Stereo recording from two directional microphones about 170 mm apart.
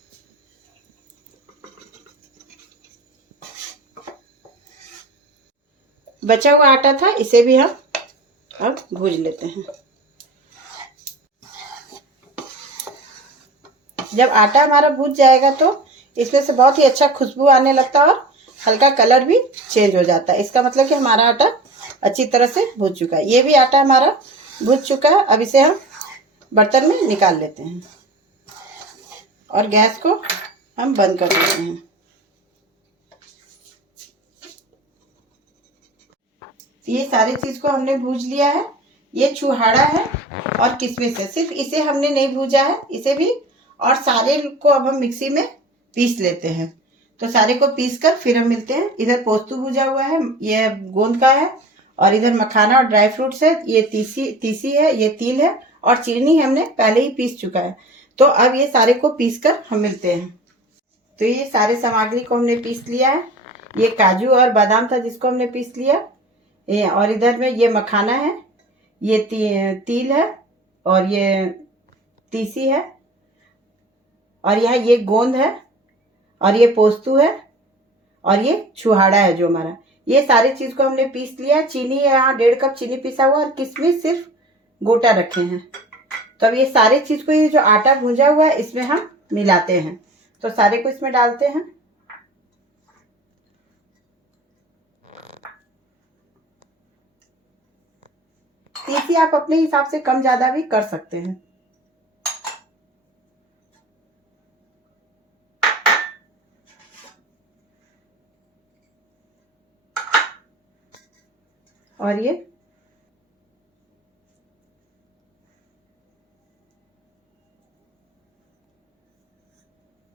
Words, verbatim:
बचा हुआ आटा था, इसे भी हम अब भूज लेते हैं। जब आटा हमारा भूज जाएगा तो इसमें से बहुत ही अच्छा खुशबू आने लगता है और हल्का कलर भी चेंज हो जाता है। इसका मतलब कि हमारा आटा अच्छी तरह से भूज चुका है। ये भी आटा हमारा भूज चुका है। अब इसे हम बर्तन में निकाल लेते हैं और गैस को हम बंद कर देते हैं। ये सारी चीज को हमने भूज लिया है। ये छुहाड़ा है और किशमिश है, सिर्फ इसे हमने नहीं भूजा है, इसे भी और सारे को अब हम मिक्सी में पीस लेते हैं। तो सारे को पीस कर फिर हम मिलते हैं। इधर पोस्तू भूजा हुआ है, ये गोंद का है, और इधर मखाना और ड्राई फ्रूट्स है, ये तीसी तीसी है, ये तिल है, और चीनी हमने पहले ही पीस चुका है। तो अब ये सारे को पीस कर हम मिलते हैं। तो ये सारे सामग्री को हमने पीस लिया है। ये काजू और बादाम था जिसको हमने पीस लिया, ये और इधर में ये मखाना है, ये ती, तिल है, और ये तीसी है, और यहाँ ये गोंद है, और ये पोस्तू है, और ये छुहाड़ा है जो हमारा। ये सारी चीज को हमने पीस लिया। चीनी यहाँ डेढ़ कप चीनी पिसा हुआ, और किशमिश सिर्फ गोटा रखे हैं। तो अब ये सारे चीज को, ये जो आटा भूंजा हुआ है, इसमें हम मिलाते हैं। तो सारे को इसमें डालते हैं। तीसी आप अपने हिसाब से कम ज्यादा भी कर सकते हैं। और ये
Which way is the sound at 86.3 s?
30° right (ahead or behind).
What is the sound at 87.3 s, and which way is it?
Speech, 45° right (ahead or behind).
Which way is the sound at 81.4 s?
35° right (ahead or behind).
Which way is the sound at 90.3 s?
35° right (ahead or behind).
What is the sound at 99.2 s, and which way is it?
A woman's voice, 25° right (ahead or behind).